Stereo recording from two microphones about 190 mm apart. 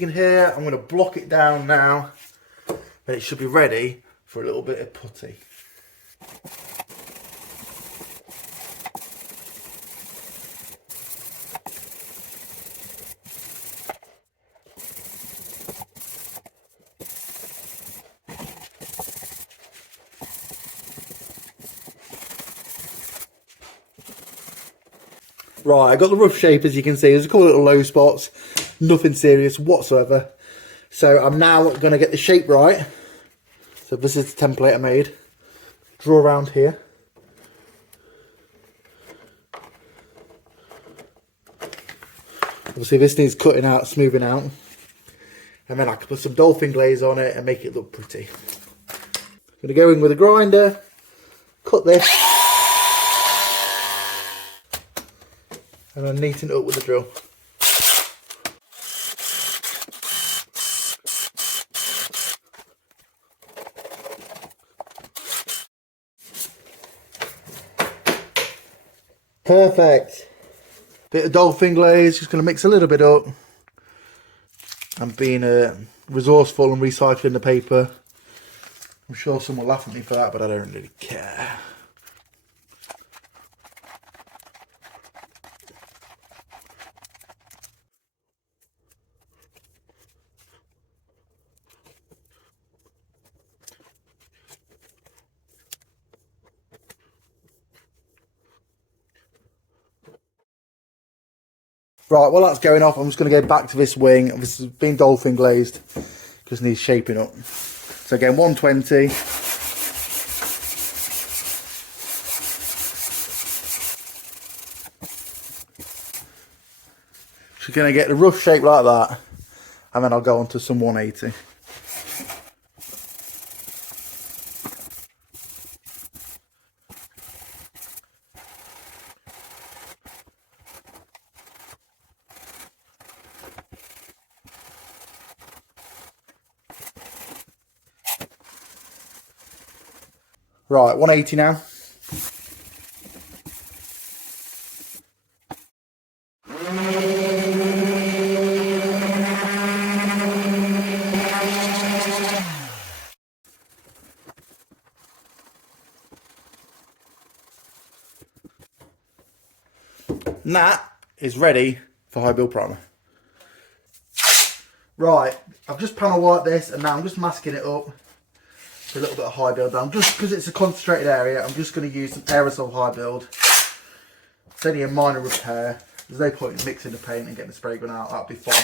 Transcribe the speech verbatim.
in here. I'm going to block it down now, and it should be ready for a little bit of putty. Right, I got the rough shape, as you can see. There's a couple of little low spots, nothing serious whatsoever. So I'm now going to get the shape right. So this is the template I made. Draw around here. Obviously this needs cutting out, smoothing out. And then I can put some dolphin glaze on it and make it look pretty. I'm going to go in with a grinder, cut this. And then neaten it up with the drill. Perfect. Bit of dolphin glaze, just going to mix a little bit up. I'm being uh, resourceful and recycling the paper. I'm sure someone will laugh at me for that, but I don't really care. Right, well that's going off. I'm just going to go back to this wing. This has been dolphin glazed because it needs shaping up. So again, one twenty. Just going to get the rough shape like that, and then I'll go on to some one eighty. Right, one eighty now. And that is ready for high build primer. Right, I've just panel wiped this and now I'm just masking it up. A little bit of high build down, just because it's a concentrated area. I'm just going to use some aerosol high build. It's only a minor repair. There's no point in mixing the paint and getting the spray gun out. That'll be fine.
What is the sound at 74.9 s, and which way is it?
Speech, 40° right (ahead or behind).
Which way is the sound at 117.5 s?
65° left (ahead or behind).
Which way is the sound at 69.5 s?
55° left (ahead or behind).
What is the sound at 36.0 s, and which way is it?
Speech, 20° left (ahead or behind).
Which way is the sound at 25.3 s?
30° left (ahead or behind).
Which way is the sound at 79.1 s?
50° right (ahead or behind).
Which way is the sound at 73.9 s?
35° right (ahead or behind).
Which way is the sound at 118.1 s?
25° left (ahead or behind).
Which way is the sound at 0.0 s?
50° left (ahead or behind).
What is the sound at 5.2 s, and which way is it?
Speech, 60° left (ahead or behind).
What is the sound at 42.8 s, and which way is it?
Speech, 40° left (ahead or behind).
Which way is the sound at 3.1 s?
50° left (ahead or behind).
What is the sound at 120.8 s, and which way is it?
Speech, 50° left (ahead or behind).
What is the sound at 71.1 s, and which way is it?
Speech, 30° right (ahead or behind).